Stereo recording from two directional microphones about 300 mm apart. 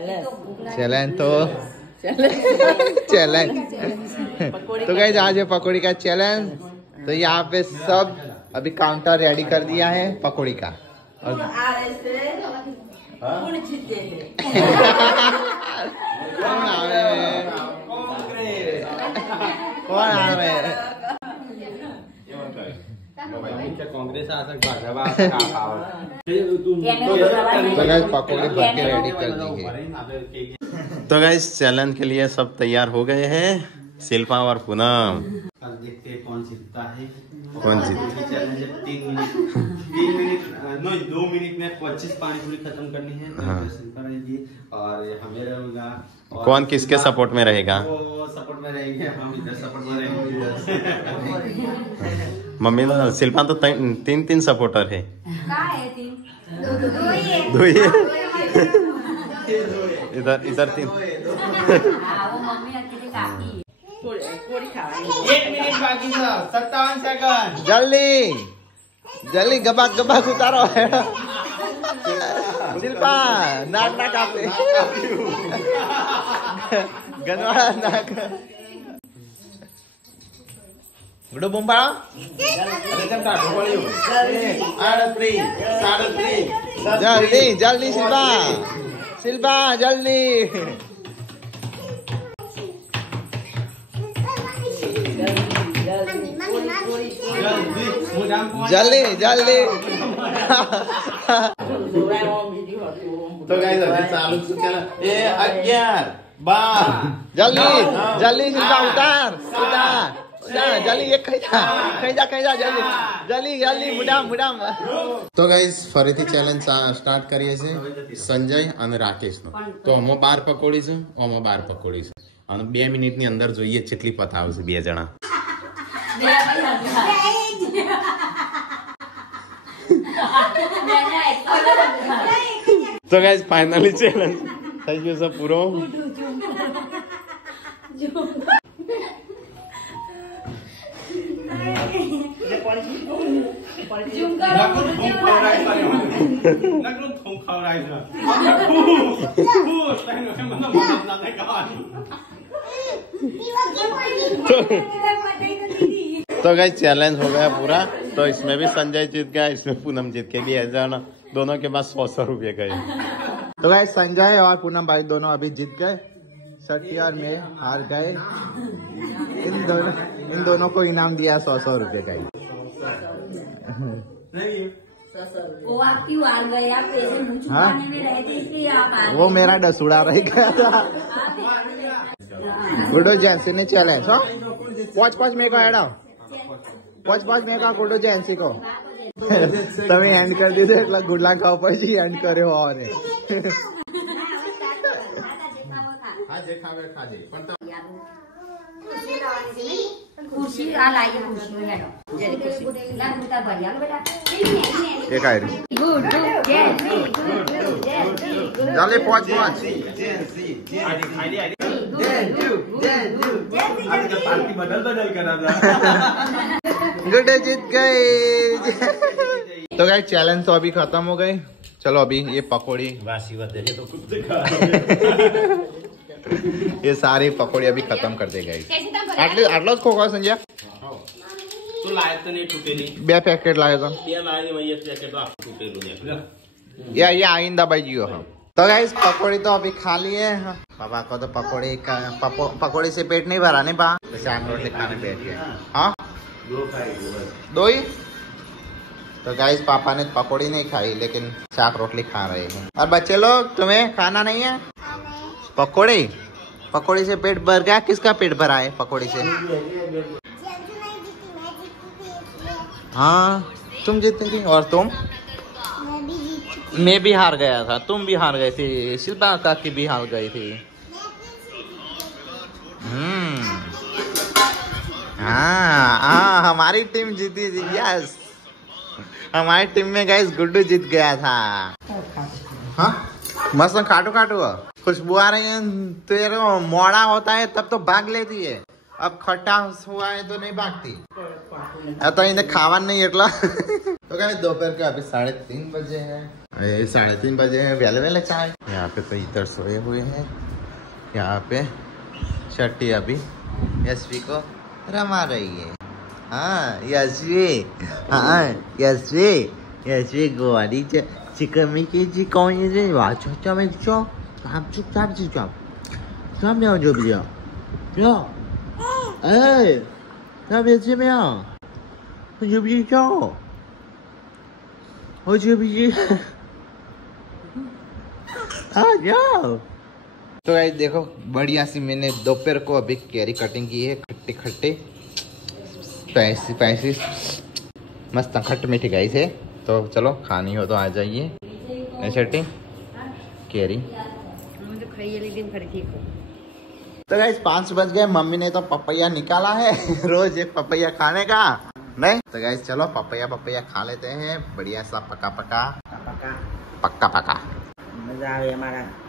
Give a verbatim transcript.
Challenge तो challenge तो guys आज है पकौड़ी का चैलेंज। तो यहाँ पे सब अभी काउंटर रेडी कर दिया है पकौड़ी का। और कौन आ रहे हैं? तो गाइस पकौड़ी भर के रेडी कर दी। तो गाइस चैलेंज के लिए सब तैयार हो गए हैं। शिल्पा और पूनम देखते हैं कौन जीतता है। कौन जीतता है? तीन मिनट तीन मिनट नहीं दो मिनट में पच्चीस पानी पूरी खत्म करनी है। हाँ। रहेगी और हमें रहेगा। कौन किसके सपोर्ट में रहेगा? वो सपोर्ट में रहेंगे, हम इधर सपोर्ट में रहेंगे। मम्मी तो शिल्पा तो तीन तीन सपोर्टर है। दो ही इधर इधर तीन। एक मिनट बाकी था, सत्तावन सेकंड। जल्दी जल्दी गबाक गबाक उतारो। शिल्पा नाक ना कापे गनवाड़ा नाक। गुडो बुम्बा जल्दी जल्दी शिल्पा शिल्पा जल्दी। जल्दी जल्दी। तो गाइस अभी चालू क्या ये अग्यार बारह। जल्दी जल्दी शिल्पा उतार उतार उतार जल्दी। एक खैजा खैजा खैजा जल्दी जल्दी जल्दी मुडाम मुडाम। तो गाइस ફરીથી ચેલેન્જ સ્ટાર્ટ કરીએ છે સંજય અને રાકેશનો। તો અમો બાર પકોડી છે અમો બાર પકોડી છે અને બે મિનિટની અંદર જોઈએ કેટલી પતાવશે બે જણા। तो गाइस फाइनली चैलेंज થઈ ગયો છે પૂરો। तो गाइस चैलेंज हो गया पूरा। तो इसमें भी संजय जीत गया, इसमें पूनम जीत के भी है ना। दोनों के पास सौ सौ रुपये गए। तो गाइस संजय और पूनम भाई दोनों अभी जीत गए। सटियार में हार गए। इन दोनों इन दोनों को इनाम दिया सौ सौ रुपये का। वो आप क्यों हार गए? आप पैसे मुझ छुपाने में रहे थे इसलिए आप हार गए। वो मेरा डसूड़ा रह गया था। गुडो जैसे ने चैलेंज पाँच पाँच में का પાંચ પાંચ મેં કા ખોટો છે એનસી કહો તમે એન્ડ કરી દીધું એટલે ગુડલા ખાવા પછી એન્ડ કર્યો આવે ચાલે પાંચ પાંચ गुड जीत गई। तो गाइस चैलेंज तो अभी खत्म हो गई। चलो अभी ये पकौड़ी वासी बते तो कुत्ते खा ये सारे पकौड़ी अभी खत्म कर दे गाइस। आटले आटलो खोखा संजय तो लाए तो नहीं टूटेली बे पैकेट लाए तो ये लाए नहीं ये पैकेट आप टूटेलो या ये आइंदा भाई जियो। हां तो गाइस पकौड़ी तो अभी खा लिए हैं। पापा को तो पकौड़ी का पकौड़ी से पेट नहीं भरा नहीं पा शाम रोटी खाने बैठ गए। हाँ दो खाई दो ही। तो गाइस पापा ने पकौड़ी नहीं खाई लेकिन साग रोटली खा रहे हैं। और बच्चे लोग तुम्हें खाना नहीं है पकौड़ी? पकौड़ी से पेट भर गया। किसका पेट भरा है पकौड़ी से? हाँ तुम जीते थी और तुम? मैं भी हार गया था। तुम भी हार गई थी। शिल्पा काकी भी हार गई थी। हम्म हाँ हाँ हमारी टीम जीती थी। यस हमारी टीम में गाइस गुड्डू जीत गया था। हाँ मस्त काटो काटो खुशबू आ रही है। तेरे मोड़ा होता है तब तो भाग लेती है। अब खट्टा हुआ है तो नहीं भागती। तो इन्हें खावा नहीं एटला। तो क्या दोपहर के अभी साढ़े तीन बजे हैं। साढ़े तीन बजे है वेले वेले चाय। यहाँ पे तो इधर सोए हुए हैं। यहाँ पे शट्टी अभी यशवी को रमा रही है। हाँ यशवी हाँ यशवी यशवी गोवारी चिकन में की जी कौन ये वाच अच्छा में जो आप चुप चाप जी चाप सब में जो भी जो ए सब ऐसे में आओ जो भी जाओ हो जो भी हाँ जाओ। तो गाइस देखो बढ़िया सी मैंने दोपहर को अभी कैरी कटिंग की है। खट्टे खट्टे स्पाइसी स्पाइसी मस्त खट्ट मीठी गाइस है। तो चलो खानी हो तो आ जाइए। छठी कैरी तो गाइस पाँच बज गए। मम्मी ने तो पपैया निकाला है रोज एक पपैया खाने का नहीं। तो गाइस चलो पपैया पपैया खा लेते हैं बढ़िया सा पका पका पका पका पका मजा आ गया हमारा।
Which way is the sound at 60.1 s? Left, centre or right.
Centre.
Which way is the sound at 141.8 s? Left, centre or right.
Centre.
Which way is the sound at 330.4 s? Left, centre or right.
Centre.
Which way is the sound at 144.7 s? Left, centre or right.
Centre.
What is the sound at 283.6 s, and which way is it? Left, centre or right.
Speech, centre.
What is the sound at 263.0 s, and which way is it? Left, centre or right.
A man's voice, centre.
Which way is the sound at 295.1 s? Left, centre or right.
Right.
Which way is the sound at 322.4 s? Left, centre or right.
Centre.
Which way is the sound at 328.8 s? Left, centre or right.
Centre.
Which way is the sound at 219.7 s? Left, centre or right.
Centre.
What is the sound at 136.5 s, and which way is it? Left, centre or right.
Chuckle, centre.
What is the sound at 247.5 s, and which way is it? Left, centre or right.
Speech, centre.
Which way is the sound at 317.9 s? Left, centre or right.
Centre.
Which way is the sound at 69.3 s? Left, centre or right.
Centre.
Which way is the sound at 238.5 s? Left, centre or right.
Centre.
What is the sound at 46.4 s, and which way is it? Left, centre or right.
Speech, centre.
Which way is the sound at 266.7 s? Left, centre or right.
Centre.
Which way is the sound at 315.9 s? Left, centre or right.
Centre.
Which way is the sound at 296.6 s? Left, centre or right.
Centre.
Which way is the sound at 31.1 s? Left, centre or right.
Centre.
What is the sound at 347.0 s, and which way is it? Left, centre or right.
A man's voice, centre.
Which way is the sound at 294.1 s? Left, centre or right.
Centre.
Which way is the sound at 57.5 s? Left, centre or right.
Centre.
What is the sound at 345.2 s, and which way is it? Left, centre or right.
Speech, centre.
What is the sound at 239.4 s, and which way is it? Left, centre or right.
A man's voice, centre.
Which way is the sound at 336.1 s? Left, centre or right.
Centre.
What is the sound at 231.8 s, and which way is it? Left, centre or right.
Speech, centre.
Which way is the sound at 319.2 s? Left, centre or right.
Centre.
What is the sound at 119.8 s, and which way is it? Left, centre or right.
A man's voice, centre.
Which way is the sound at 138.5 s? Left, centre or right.
Centre.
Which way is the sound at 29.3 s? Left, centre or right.
Centre.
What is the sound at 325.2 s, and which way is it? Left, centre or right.
Speech, centre.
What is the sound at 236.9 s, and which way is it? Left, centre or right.
Speech, centre.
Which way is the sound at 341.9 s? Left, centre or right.
Centre.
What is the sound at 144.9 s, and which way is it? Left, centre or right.
Speech, centre.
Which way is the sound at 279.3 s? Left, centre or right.
Centre.